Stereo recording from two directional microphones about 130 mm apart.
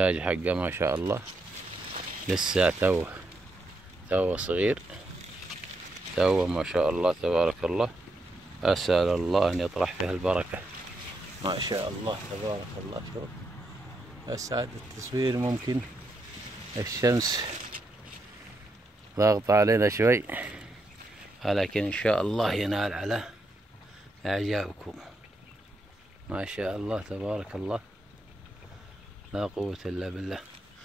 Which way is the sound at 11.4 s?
30° right (ahead or behind).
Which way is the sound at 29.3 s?
5° right (ahead or behind).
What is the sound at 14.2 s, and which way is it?
Speech, 25° right (ahead or behind).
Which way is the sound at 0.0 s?
10° right (ahead or behind).